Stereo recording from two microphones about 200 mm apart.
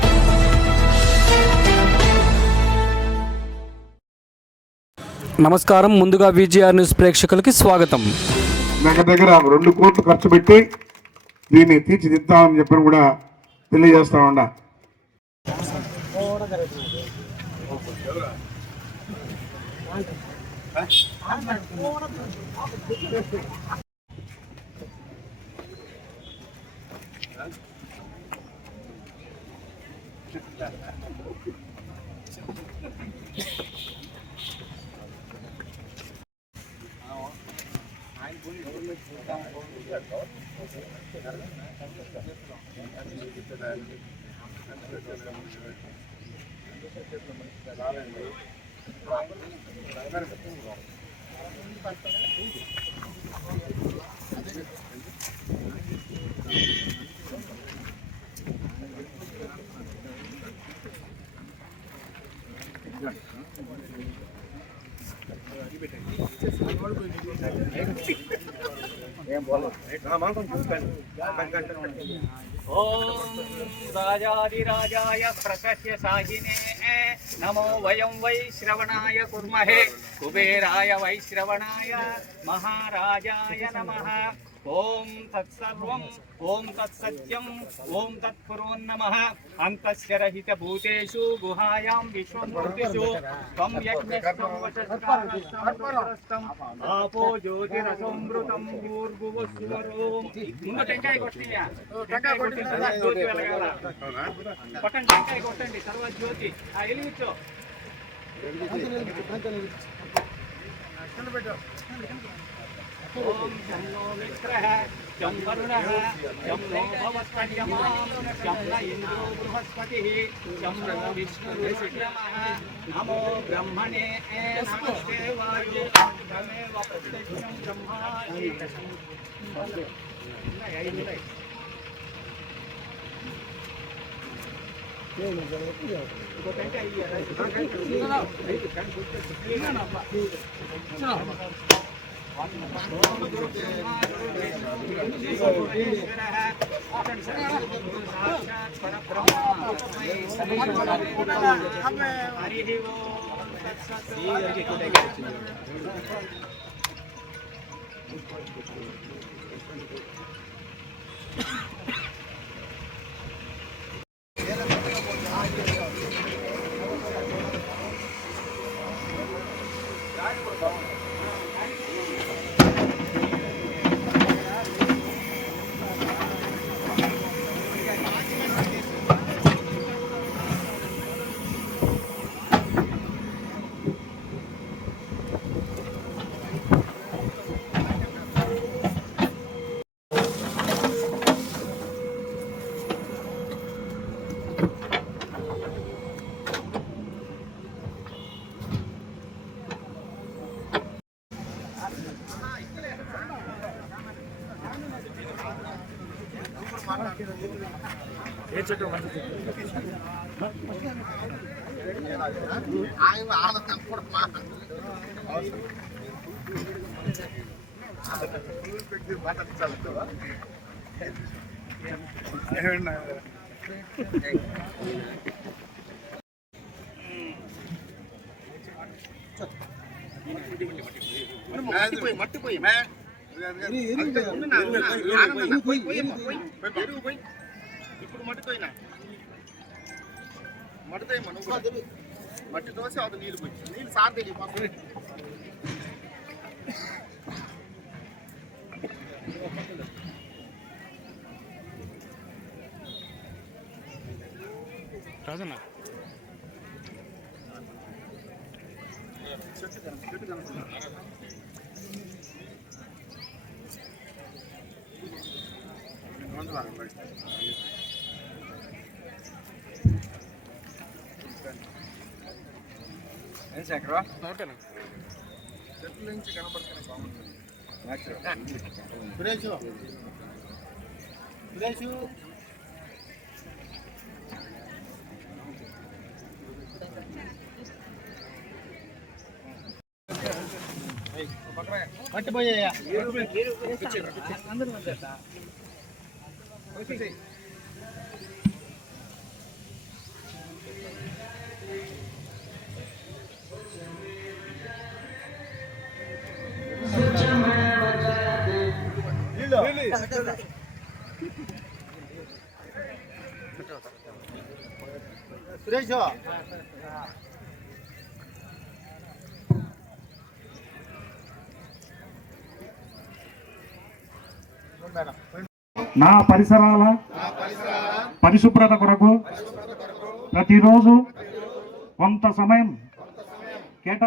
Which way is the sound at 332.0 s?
40° left (ahead or behind).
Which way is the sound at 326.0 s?
35° left (ahead or behind).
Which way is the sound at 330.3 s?
40° left (ahead or behind).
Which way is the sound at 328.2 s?
50° left (ahead or behind).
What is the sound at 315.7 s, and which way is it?
Speech, 5° right (ahead or behind).